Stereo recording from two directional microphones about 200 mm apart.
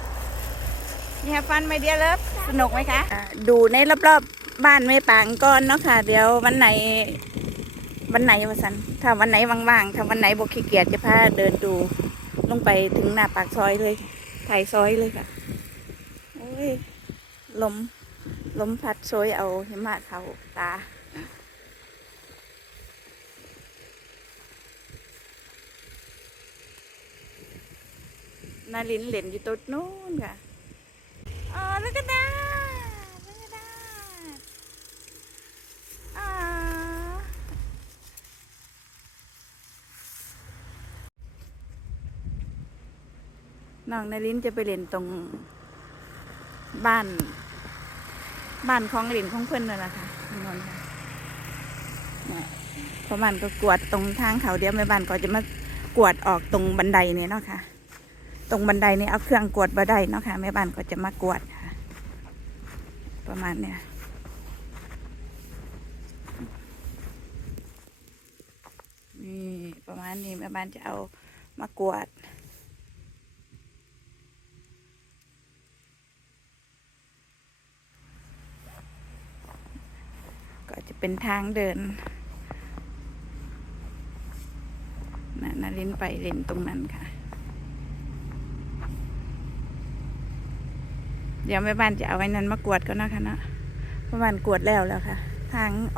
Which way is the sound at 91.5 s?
5° right (ahead or behind).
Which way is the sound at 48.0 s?
10° right (ahead or behind).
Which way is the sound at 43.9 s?
10° right (ahead or behind).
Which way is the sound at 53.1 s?
25° right (ahead or behind).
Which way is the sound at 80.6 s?
10° right (ahead or behind).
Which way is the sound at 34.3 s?
10° left (ahead or behind).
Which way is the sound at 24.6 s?
60° left (ahead or behind).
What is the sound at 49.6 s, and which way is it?
Vehicle, 15° right (ahead or behind).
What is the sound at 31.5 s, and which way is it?
Cat, 10° right (ahead or behind).